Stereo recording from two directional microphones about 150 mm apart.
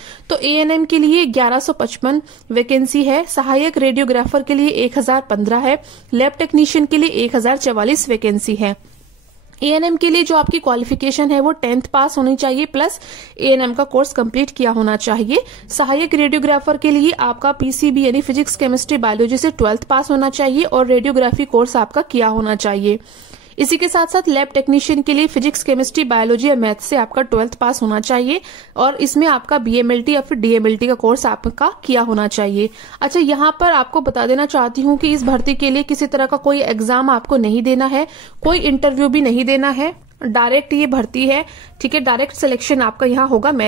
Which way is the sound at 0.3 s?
35° right (ahead or behind).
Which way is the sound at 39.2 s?
20° right (ahead or behind).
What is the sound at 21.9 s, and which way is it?
A woman's voice, 45° right (ahead or behind).